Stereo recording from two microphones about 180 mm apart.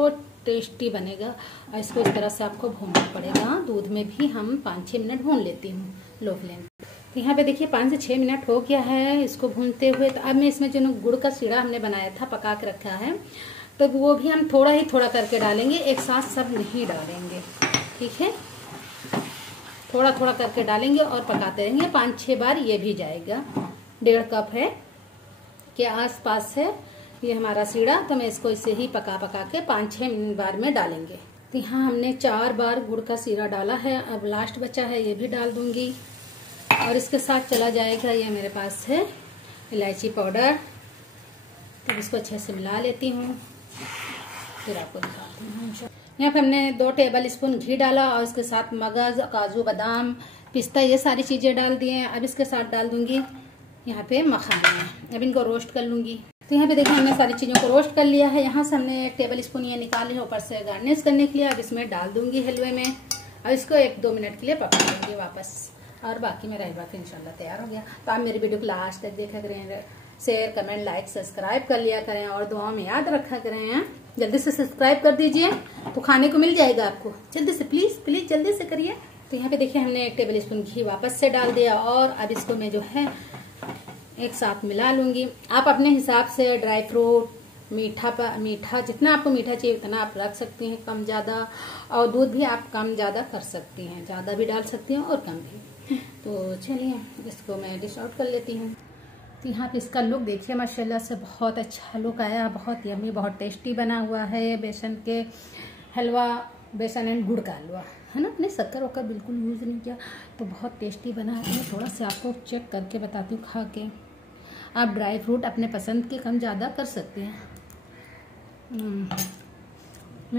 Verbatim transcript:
Tasty बनेगा। इसको इस तरह से आपको भूनना पड़ेगा। दूध में भी हम पाँच छः मिनट भून लेती हूँ लो फ्लेम। तो यहाँ पे देखिए पाँच से छः मिनट हो गया है इसको भूनते हुए। तो अब मैं इसमें जो गुड़ का सीढ़ा हमने बनाया था पका के रखा है, तो वो भी हम थोड़ा ही थोड़ा करके डालेंगे, एक साथ सब नहीं डालेंगे, ठीक है। थोड़ा थोड़ा करके डालेंगे और पकाते रहेंगे। पाँच छः बार ये भी जाएगा। डेढ़ कप है के आसपास है ये हमारा सीढ़ा, तो मैं इसको इसे ही पका पका के पाँच छः बार में डालेंगे। तो यहाँ हमने चार बार गुड़ का सीढ़ा डाला है। अब लास्ट बचा है ये भी डाल दूंगी और इसके साथ चला जाएगा ये मेरे पास है इलायची पाउडर। तो इसको अच्छे से मिला लेती हूँ, फिर आपको दिखाती हूँ। यहाँ पे हमने दो टेबल स्पून घी डाला और इसके साथ मगज, काजू, बादाम, पिस्ता ये सारी चीज़ें डाल दिए हैं। अब इसके साथ डाल दूंगी यहाँ पे मखाने। अब इनको रोस्ट कर लूँगी। तो यहाँ पे देखिए हमने सारी चीज़ों को रोस्ट कर लिया है। यहाँ से हमने एक टेबल स्पून ये निकाली है ऊपर से गार्निश करने के लिए। अब इसमें डाल दूंगी हलवे में और इसको एक दो मिनट के लिए पका लेंगे वापस। और बाकी मेरा हलवा फिर इंशाल्लाह तैयार हो गया। तो आप मेरी वीडियो को लास्ट तक देखा करें, शेयर, कमेंट, लाइक, सब्सक्राइब कर लिया करें और दुआओं में याद रखा करें। जल्दी से सब्सक्राइब कर दीजिए तो खाने को मिल जाएगा आपको। जल्दी से प्लीज प्लीज जल्दी से करिए। तो यहाँ पे देखिए हमने एक टेबल स्पून घी वापस से डाल दिया और अब इसको मैं जो है एक साथ मिला लूंगी। आप अपने हिसाब से ड्राई फ्रूट, मीठा मीठा जितना आपको मीठा चाहिए उतना आप रख सकती हैं, कम ज़्यादा। और दूध भी आप कम ज़्यादा कर सकती हैं, ज़्यादा भी डाल सकती हैं और कम भी। तो चलिए इसको मैं डिश आउट कर लेती हूँ। तो यहाँ पे इसका लुक देखिए माशाल्लाह से बहुत अच्छा लुक आया, बहुत यम्मी, बहुत टेस्टी बना हुआ है। बेसन के हलवा, बेसन एंड गुड़ का हलवा है ना, मैंने शक्कर वक्कर बिल्कुल यूज़ नहीं किया, तो बहुत टेस्टी बना है। थोड़ा सा आपको चेक करके बताती हूँ खा के। आप ड्राई फ्रूट अपने पसंद के कम ज़्यादा कर सकते हैं।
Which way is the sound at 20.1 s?
35° left (ahead or behind).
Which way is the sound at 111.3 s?
30° left (ahead or behind).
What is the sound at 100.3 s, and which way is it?
A woman's voice, 15° left (ahead or behind).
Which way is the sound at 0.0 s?
30° left (ahead or behind).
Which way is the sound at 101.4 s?
25° left (ahead or behind).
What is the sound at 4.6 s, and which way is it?
A woman's voice, 30° left (ahead or behind).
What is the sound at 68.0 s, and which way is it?
A woman's voice, 20° left (ahead or behind).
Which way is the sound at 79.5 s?
35° left (ahead or behind).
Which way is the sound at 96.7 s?
25° left (ahead or behind).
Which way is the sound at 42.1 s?
35° left (ahead or behind).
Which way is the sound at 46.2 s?
35° left (ahead or behind).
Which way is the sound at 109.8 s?
10° left (ahead or behind).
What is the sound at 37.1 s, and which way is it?
A woman's voice, 30° left (ahead or behind).